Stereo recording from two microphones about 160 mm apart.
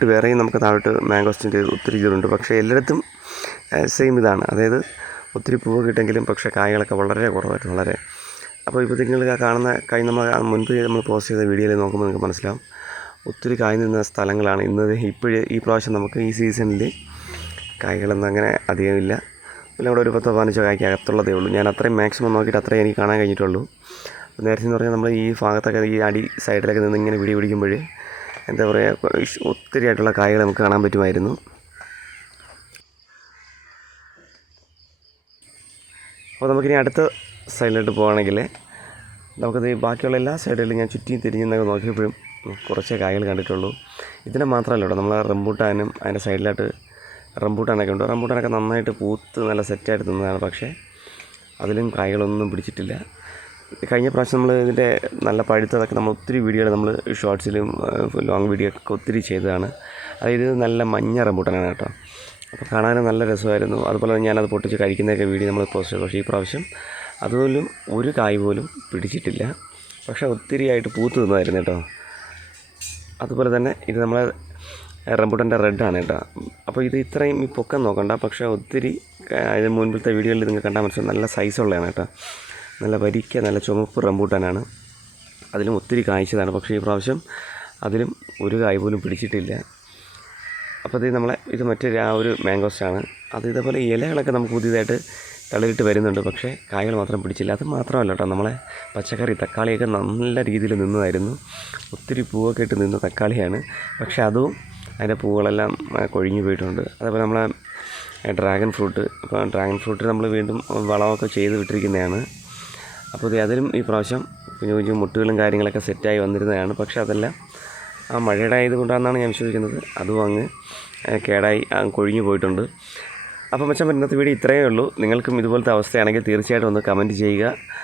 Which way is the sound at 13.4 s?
5° right (ahead or behind).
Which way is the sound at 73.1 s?
10° right (ahead or behind).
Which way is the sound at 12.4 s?
10° right (ahead or behind).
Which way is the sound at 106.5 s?
15° right (ahead or behind).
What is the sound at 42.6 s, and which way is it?
Speech, 20° right (ahead or behind).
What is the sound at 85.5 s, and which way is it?
Speech, 10° right (ahead or behind).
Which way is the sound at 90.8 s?
5° right (ahead or behind).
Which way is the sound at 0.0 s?
15° right (ahead or behind).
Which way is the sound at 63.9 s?
5° right (ahead or behind).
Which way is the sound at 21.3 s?
15° right (ahead or behind).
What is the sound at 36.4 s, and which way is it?
Speech, 15° right (ahead or behind).